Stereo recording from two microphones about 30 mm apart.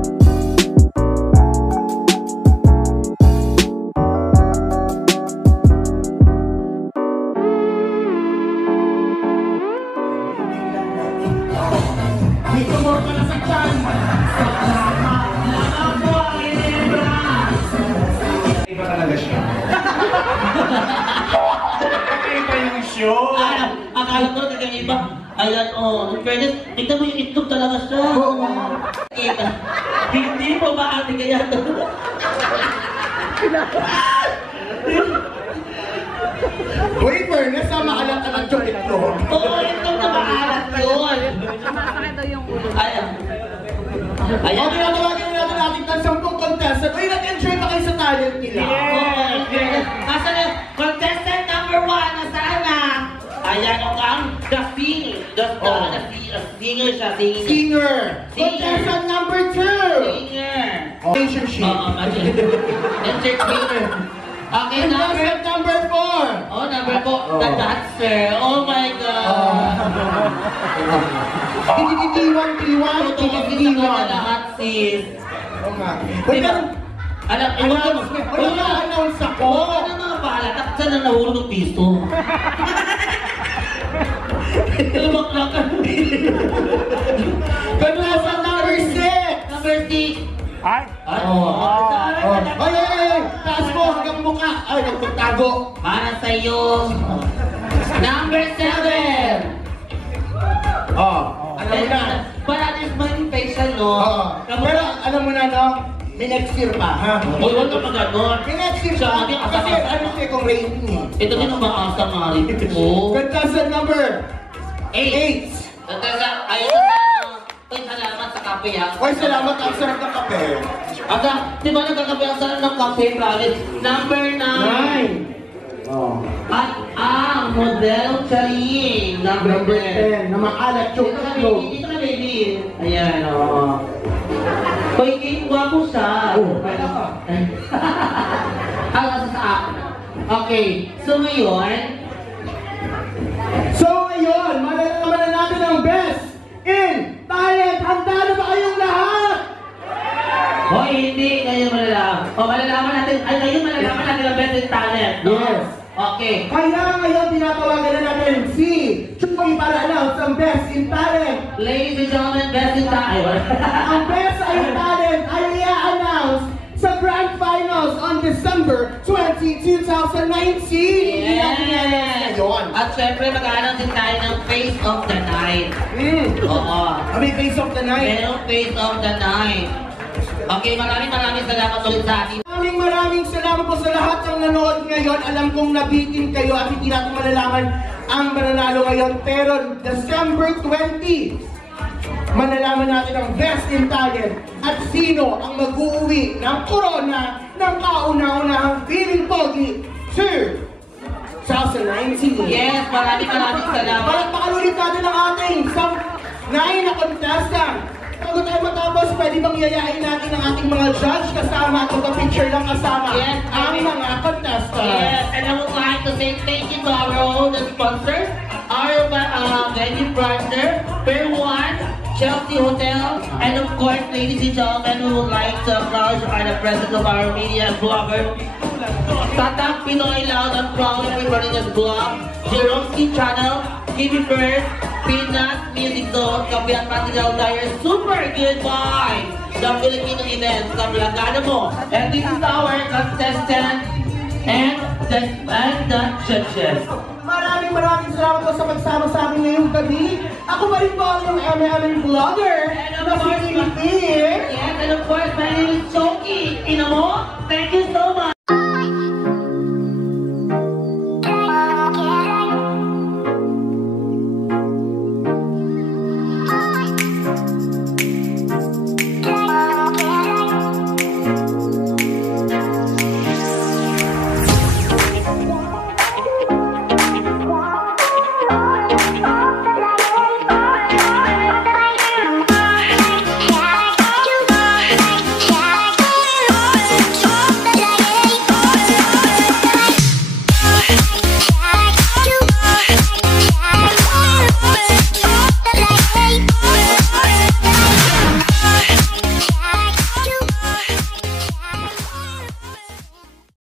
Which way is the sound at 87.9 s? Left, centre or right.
Centre.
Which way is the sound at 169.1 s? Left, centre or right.
Left.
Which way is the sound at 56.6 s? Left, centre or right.
Left.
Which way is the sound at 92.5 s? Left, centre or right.
Centre.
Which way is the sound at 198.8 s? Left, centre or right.
Left.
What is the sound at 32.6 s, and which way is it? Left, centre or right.
Snicker, centre.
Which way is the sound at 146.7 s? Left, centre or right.
Centre.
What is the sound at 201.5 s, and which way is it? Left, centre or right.
Speech, left.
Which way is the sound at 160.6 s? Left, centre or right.
Centre.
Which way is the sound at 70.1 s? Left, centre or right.
Centre.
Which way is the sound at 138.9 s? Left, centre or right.
Centre.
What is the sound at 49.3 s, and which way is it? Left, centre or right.
Music, centre.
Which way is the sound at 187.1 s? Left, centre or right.
Left.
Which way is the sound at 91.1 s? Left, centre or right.
Centre.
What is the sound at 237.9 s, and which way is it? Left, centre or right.
A man's voice, left.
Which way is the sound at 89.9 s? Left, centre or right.
Centre.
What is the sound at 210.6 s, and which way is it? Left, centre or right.
Speech, left.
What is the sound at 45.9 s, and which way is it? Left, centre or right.
Speech, left.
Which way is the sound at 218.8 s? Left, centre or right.
Left.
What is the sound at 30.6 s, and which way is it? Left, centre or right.
Speech, left.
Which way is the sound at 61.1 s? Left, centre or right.
Centre.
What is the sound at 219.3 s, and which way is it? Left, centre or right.
Speech, left.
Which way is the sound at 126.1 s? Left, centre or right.
Centre.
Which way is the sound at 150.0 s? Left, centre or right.
Centre.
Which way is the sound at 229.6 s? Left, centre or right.
Left.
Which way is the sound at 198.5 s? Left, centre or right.
Centre.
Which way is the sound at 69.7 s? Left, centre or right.
Centre.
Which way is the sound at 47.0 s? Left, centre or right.
Left.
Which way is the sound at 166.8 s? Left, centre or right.
Centre.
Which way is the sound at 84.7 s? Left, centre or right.
Centre.